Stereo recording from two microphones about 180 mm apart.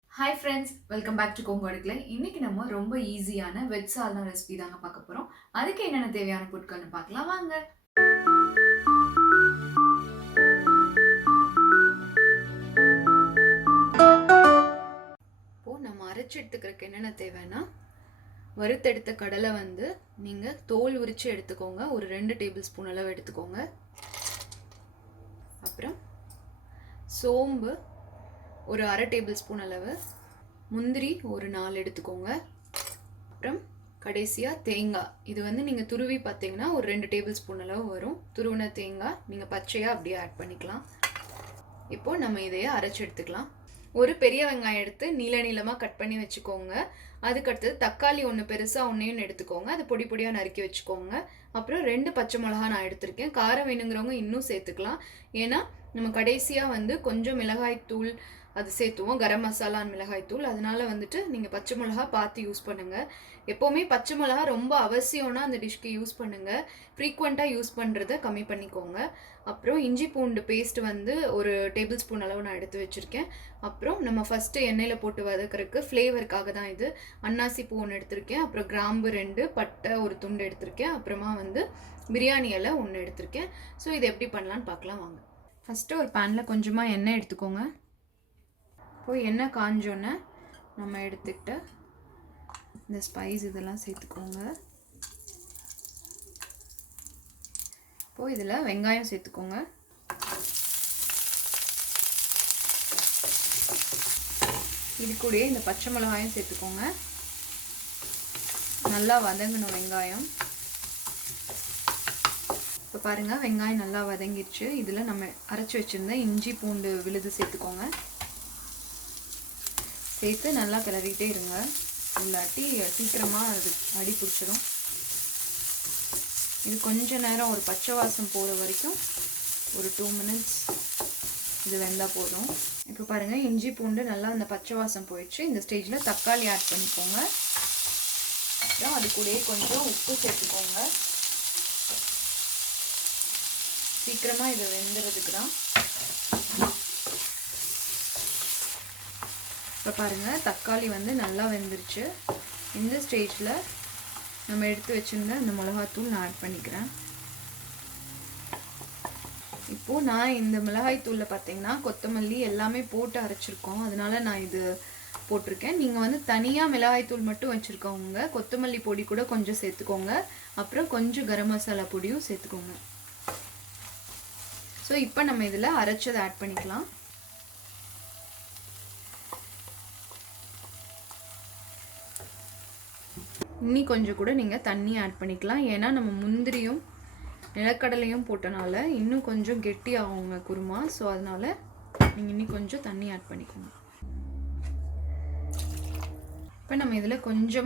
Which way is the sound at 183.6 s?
70° right (ahead or behind).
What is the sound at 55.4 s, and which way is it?
A woman's voice, 50° right (ahead or behind).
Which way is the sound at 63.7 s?
55° right (ahead or behind).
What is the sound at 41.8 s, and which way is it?
Speech, 55° right (ahead or behind).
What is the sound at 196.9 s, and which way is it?
Speech, 65° right (ahead or behind).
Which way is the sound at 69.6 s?
50° right (ahead or behind).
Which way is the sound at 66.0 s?
50° right (ahead or behind).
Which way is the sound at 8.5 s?
Centre (ahead or behind).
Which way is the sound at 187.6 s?
65° right (ahead or behind).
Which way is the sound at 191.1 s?
65° right (ahead or behind).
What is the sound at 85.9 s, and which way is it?
Speech, 65° right (ahead or behind).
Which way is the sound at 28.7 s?
55° right (ahead or behind).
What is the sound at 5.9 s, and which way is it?
A woman's voice, centre (ahead or behind).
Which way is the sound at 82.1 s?
55° right (ahead or behind).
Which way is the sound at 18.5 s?
55° right (ahead or behind).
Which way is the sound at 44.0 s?
50° right (ahead or behind).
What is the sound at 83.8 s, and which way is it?
Speech, 55° right (ahead or behind).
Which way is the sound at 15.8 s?
55° right (ahead or behind).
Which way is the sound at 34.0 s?
55° right (ahead or behind).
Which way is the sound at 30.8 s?
55° right (ahead or behind).